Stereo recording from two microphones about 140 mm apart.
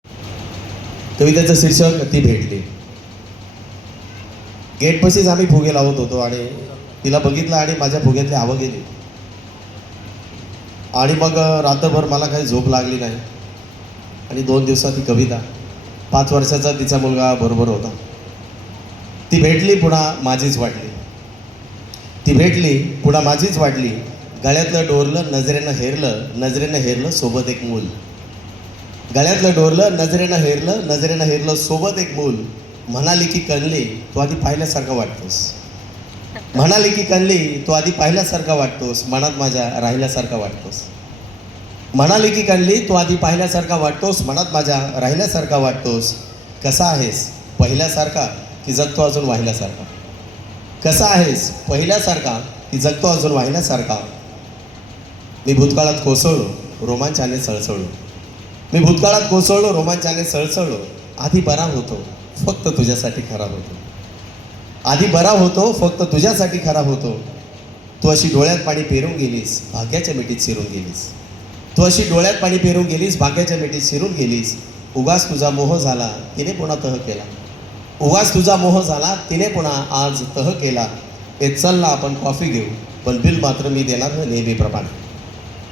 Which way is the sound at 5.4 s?
65° right (ahead or behind).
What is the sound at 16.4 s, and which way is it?
A man's voice, 55° right (ahead or behind).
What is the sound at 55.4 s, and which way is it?
A man's voice, 55° right (ahead or behind).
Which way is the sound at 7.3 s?
65° right (ahead or behind).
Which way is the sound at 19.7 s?
20° right (ahead or behind).